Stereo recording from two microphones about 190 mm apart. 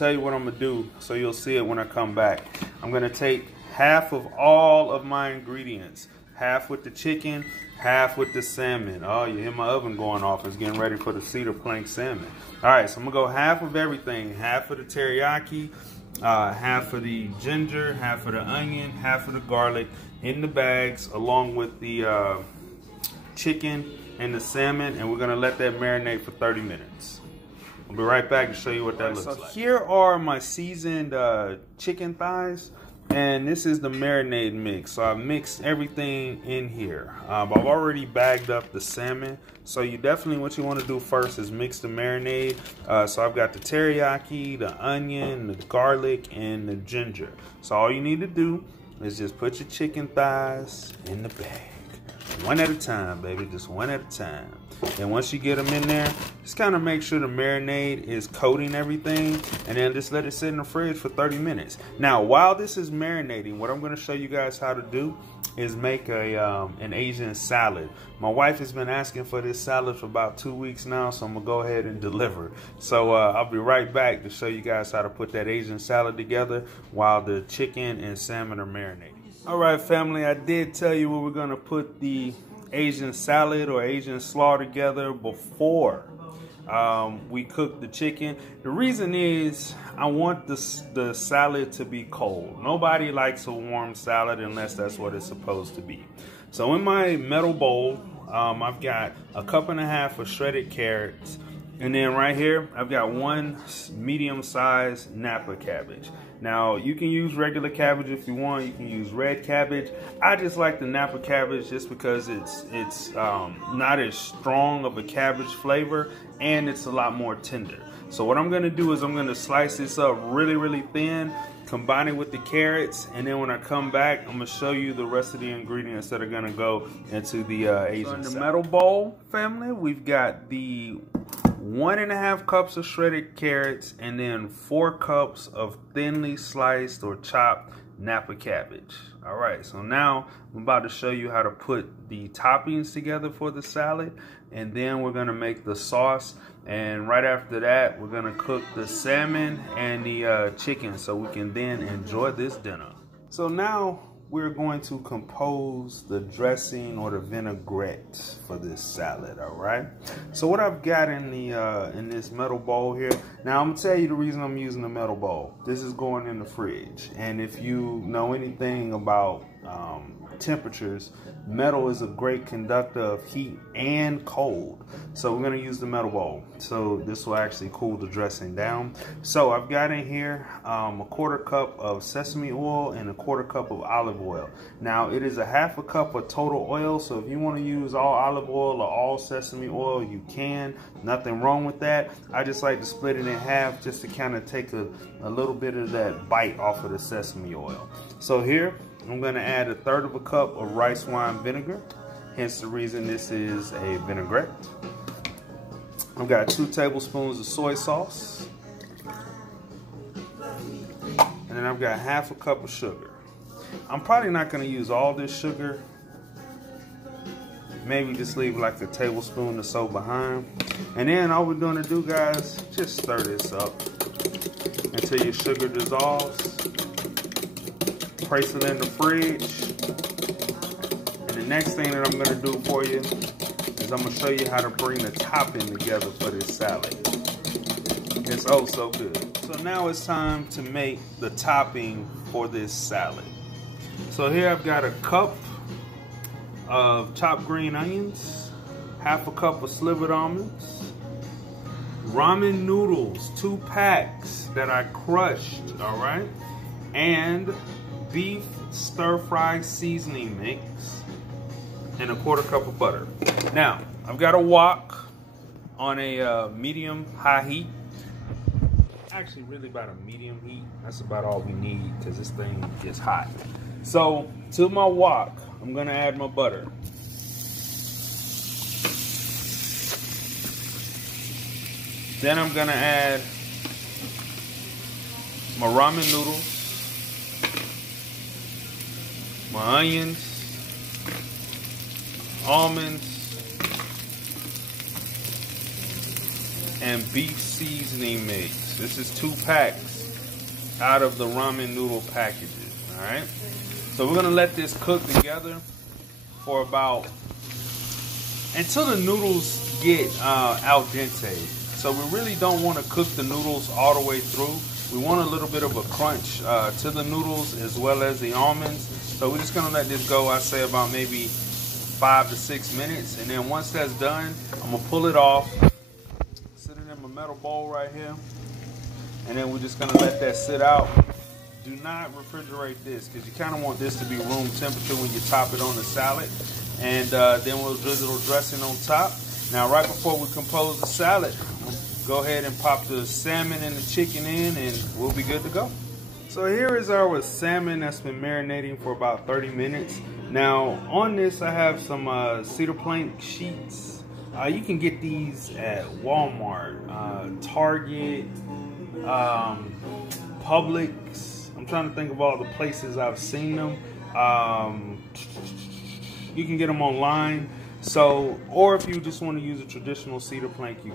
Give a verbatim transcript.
tell you what I'm gonna do so you'll see it when I come back. I'm gonna take half of all of my ingredients, half with the chicken, half with the salmon. Oh, you hear my oven going off. It's getting ready for the cedar plank salmon. All right, so I'm gonna go half of everything, half of the teriyaki, uh, half of the ginger, half of the onion, half of the garlic in the bags, along with the uh, chicken and the salmon, and we're gonna let that marinate for thirty minutes. I'll be right back to show you what that looks like. So here are my seasoned uh, chicken thighs, and this is the marinade mix. So I mixed everything in here. Um, I've already bagged up the salmon, so you definitely, what you want to do first is mix the marinade. Uh, so I've got the teriyaki, the onion, the garlic, and the ginger. So all you need to do is just put your chicken thighs in the bag. One at a time, baby, just one at a time. And once you get them in there, just kind of make sure the marinade is coating everything, and then just let it sit in the fridge for thirty minutes. Now, while this is marinating, what I'm going to show you guys how to do is make a um, an Asian salad. My wife has been asking for this salad for about two weeks now, so I'm gonna go ahead and deliver. So uh, I'll be right back to show you guys how to put that Asian salad together while the chicken and salmon are marinating. All right, family, I did tell you we were gonna put the Asian salad or Asian slaw together before um, we cook the chicken. The reason is I want the, the salad to be cold. Nobody likes a warm salad unless that's what it's supposed to be. So in my metal bowl, um, I've got a cup and a half of shredded carrots. And then right here, I've got one medium-sized Napa cabbage. Now, you can use regular cabbage if you want. You can use red cabbage. I just like the Napa cabbage just because it's it's um, not as strong of a cabbage flavor, and it's a lot more tender. So what I'm going to do is I'm going to slice this up really, really thin, combine it with the carrots, and then when I come back, I'm going to show you the rest of the ingredients that are going to go into the uh, Asian salad. So in the metal bowl, family, we've got the one and a half cups of shredded carrots and then four cups of thinly sliced or chopped Napa cabbage. All right, so now I'm about to show you how to put the toppings together for the salad, and then we're gonna make the sauce, and right after that we're gonna cook the salmon and the uh, chicken so we can then enjoy this dinner. So now we're going to compose the dressing or the vinaigrette for this salad, all right? So what I've got in the uh, in this metal bowl here, now I'm gonna tell you the reason I'm using the metal bowl. This is going in the fridge, and if you know anything about um, temperatures, metal is a great conductor of heat and cold. So we're gonna use the metal bowl. So this will actually cool the dressing down. So I've got in here um, a quarter cup of sesame oil and a quarter cup of olive oil. Now it is a half a cup of total oil. So if you want to use all olive oil or all sesame oil, you can. Nothing wrong with that. I just like to split it in half just to kind of take a, a little bit of that bite off of the sesame oil. So here, I'm going to add a third of a cup of rice wine vinegar, hence the reason this is a vinaigrette. I've got two tablespoons of soy sauce. And then I've got half a cup of sugar. I'm probably not going to use all this sugar. Maybe just leave like a tablespoon or so behind. And then all we're going to do, guys, just stir this up until your sugar dissolves. Place it in the fridge. And the next thing that I'm going to do for you is I'm going to show you how to bring the topping together for this salad. It's oh so good. So now it's time to make the topping for this salad. So here I've got a cup of chopped green onions, half a cup of slivered almonds, ramen noodles, two packs that I crushed, all right, and beef stir-fry seasoning mix, and a quarter cup of butter. Now, I've got a wok on a uh, medium-high heat. Actually, really about a medium heat. That's about all we need because this thing is hot. So, to my wok, I'm gonna add my butter. Then I'm gonna add my ramen noodles, my onions, almonds, and beef seasoning mix. This is two packs out of the ramen noodle packages, all right? So we're gonna let this cook together for about, until the noodles get uh, al dente. So we really don't wanna cook the noodles all the way through. We want a little bit of a crunch uh, to the noodles as well as the almonds. So we're just gonna let this go, I say about maybe five to six minutes. And then once that's done, I'm gonna pull it off, sit it in my metal bowl right here. And then we're just gonna let that sit out. Do not refrigerate this because you kind of want this to be room temperature when you top it on the salad. And uh, then we'll drizzle dressing on top. Now, right before we compose the salad, we'll go ahead and pop the salmon and the chicken in and we'll be good to go. So here is our salmon that's been marinating for about thirty minutes. Now, on this, I have some uh, cedar plank sheets. Uh, you can get these at Walmart, uh, Target, um, Publix. I'm trying to think of all the places I've seen them. Um, you can get them online. So, or if you just want to use a traditional cedar plank, you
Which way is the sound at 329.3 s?
20° left (ahead or behind).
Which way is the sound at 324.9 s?
Centre (ahead or behind).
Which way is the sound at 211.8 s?
Centre (ahead or behind).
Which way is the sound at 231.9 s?
10° left (ahead or behind).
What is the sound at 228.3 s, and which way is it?
A man's voice, 5° left (ahead or behind).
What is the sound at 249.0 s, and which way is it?
Speech, 5° right (ahead or behind).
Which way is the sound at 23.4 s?
Centre (ahead or behind).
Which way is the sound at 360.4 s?
Centre (ahead or behind).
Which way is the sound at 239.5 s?
Centre (ahead or behind).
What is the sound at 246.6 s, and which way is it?
Speech, 5° right (ahead or behind).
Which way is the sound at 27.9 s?
5° left (ahead or behind).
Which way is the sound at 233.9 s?
10° left (ahead or behind).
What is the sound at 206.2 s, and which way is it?
Speech, 10° left (ahead or behind).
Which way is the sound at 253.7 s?
10° right (ahead or behind).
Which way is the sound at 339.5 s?
Centre (ahead or behind).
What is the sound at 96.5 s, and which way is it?
Speech, 5° left (ahead or behind).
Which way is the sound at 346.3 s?
10° left (ahead or behind).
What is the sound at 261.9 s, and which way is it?
Speech, 5° right (ahead or behind).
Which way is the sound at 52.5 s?
5° left (ahead or behind).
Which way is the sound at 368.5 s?
Centre (ahead or behind).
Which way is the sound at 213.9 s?
5° left (ahead or behind).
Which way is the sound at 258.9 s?
5° right (ahead or behind).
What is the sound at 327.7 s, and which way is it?
Speech, 15° left (ahead or behind).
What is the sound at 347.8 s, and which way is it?
A man's voice, 5° left (ahead or behind).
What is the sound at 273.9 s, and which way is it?
Speech, 15° left (ahead or behind).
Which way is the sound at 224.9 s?
5° left (ahead or behind).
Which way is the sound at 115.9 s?
Centre (ahead or behind).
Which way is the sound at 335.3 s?
5° left (ahead or behind).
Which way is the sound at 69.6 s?
5° left (ahead or behind).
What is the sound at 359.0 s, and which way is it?
Speech, 10° right (ahead or behind).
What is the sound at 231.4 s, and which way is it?
Speech, 5° left (ahead or behind).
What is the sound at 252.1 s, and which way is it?
Speech, 10° right (ahead or behind).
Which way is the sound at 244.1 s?
5° right (ahead or behind).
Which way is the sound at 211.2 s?
10° left (ahead or behind).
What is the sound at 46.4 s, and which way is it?
Speech, centre (ahead or behind).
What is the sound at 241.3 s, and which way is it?
Speech, centre (ahead or behind).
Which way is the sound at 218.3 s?
5° left (ahead or behind).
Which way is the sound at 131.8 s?
Centre (ahead or behind).